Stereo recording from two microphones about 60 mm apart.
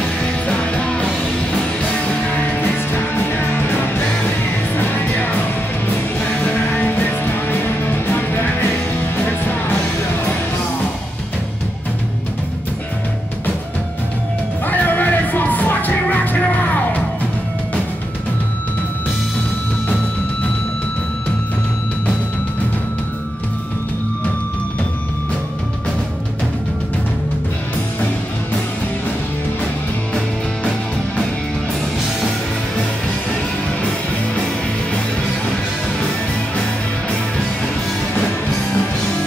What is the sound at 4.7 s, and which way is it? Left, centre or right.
Music, left.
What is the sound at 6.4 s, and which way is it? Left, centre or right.
Music, left.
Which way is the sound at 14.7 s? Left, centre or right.
Left.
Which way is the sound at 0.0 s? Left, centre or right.
Left.